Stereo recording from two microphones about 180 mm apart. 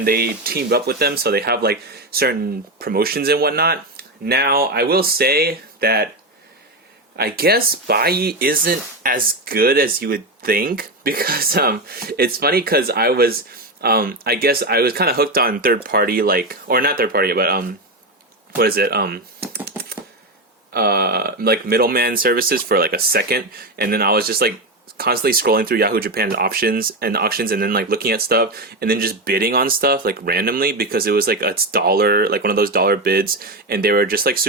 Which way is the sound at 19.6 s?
60° right (ahead or behind).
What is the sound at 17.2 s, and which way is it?
Speech, 60° right (ahead or behind).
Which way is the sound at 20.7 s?
60° right (ahead or behind).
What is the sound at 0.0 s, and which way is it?
Speech, 55° right (ahead or behind).